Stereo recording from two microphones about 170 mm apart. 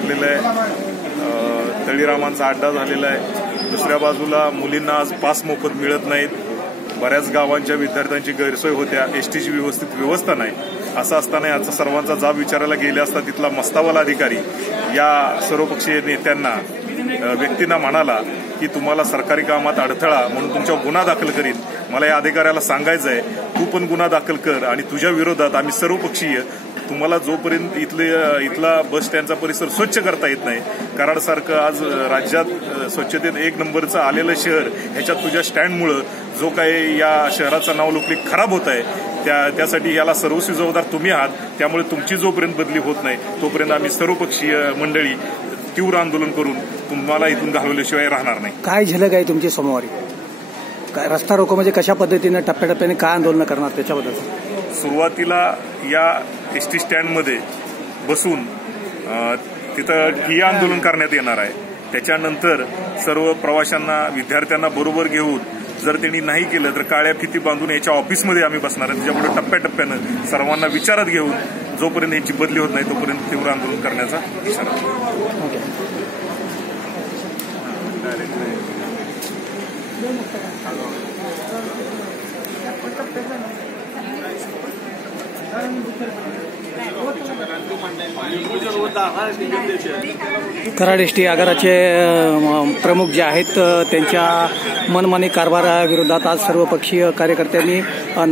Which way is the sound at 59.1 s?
15° left (ahead or behind).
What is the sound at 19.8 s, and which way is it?
A man's voice, 5° right (ahead or behind).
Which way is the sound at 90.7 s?
10° left (ahead or behind).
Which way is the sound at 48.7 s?
20° right (ahead or behind).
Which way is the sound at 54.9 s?
15° left (ahead or behind).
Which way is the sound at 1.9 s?
10° right (ahead or behind).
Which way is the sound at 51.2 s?
5° right (ahead or behind).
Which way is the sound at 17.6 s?
10° right (ahead or behind).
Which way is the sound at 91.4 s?
5° right (ahead or behind).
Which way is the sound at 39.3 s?
Centre (ahead or behind).